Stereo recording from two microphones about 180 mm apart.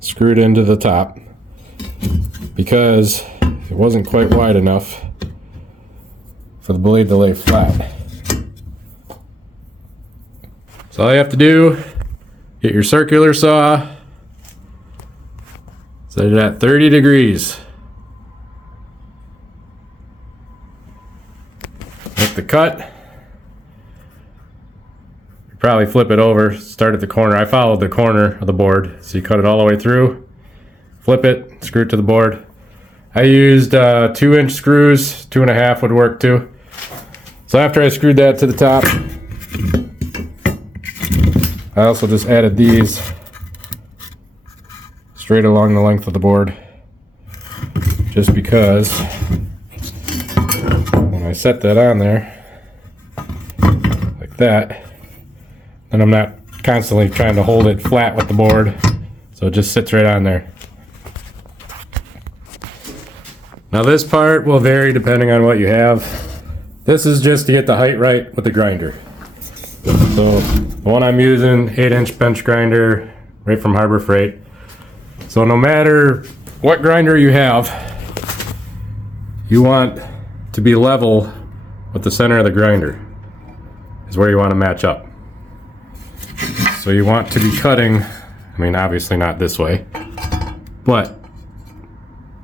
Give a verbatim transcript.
screwed into the top because it wasn't quite wide enough for the blade to lay flat. So all you have to do, get your circular saw, set it at thirty degrees. Make the cut. You probably flip it over, start at the corner. I followed the corner of the board, so you cut it all the way through, flip it, screw it to the board. I used uh, two inch screws, two and a half would work too. So after I screwed that to the top, I also just added these straight along the length of the board, just because when I set that on there like that, then I'm not constantly trying to hold it flat with the board, so it just sits right on there. Now this part will vary depending on what you have. This is just to get the height right with the grinder. So the one I'm using, eight inch bench grinder, right from Harbor Freight. So no matter what grinder you have, you want to be level with the center of the grinder is where you want to match up. So you want to be cutting, I mean obviously not this way, but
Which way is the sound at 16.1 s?
Centre (ahead or behind).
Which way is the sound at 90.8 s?
Centre (ahead or behind).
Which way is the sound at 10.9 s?
Centre (ahead or behind).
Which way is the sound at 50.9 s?
10° right (ahead or behind).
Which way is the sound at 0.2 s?
45° right (ahead or behind).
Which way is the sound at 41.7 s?
10° right (ahead or behind).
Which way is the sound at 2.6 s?
45° right (ahead or behind).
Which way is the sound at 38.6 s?
15° right (ahead or behind).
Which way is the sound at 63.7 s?
Centre (ahead or behind).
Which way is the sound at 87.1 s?
15° left (ahead or behind).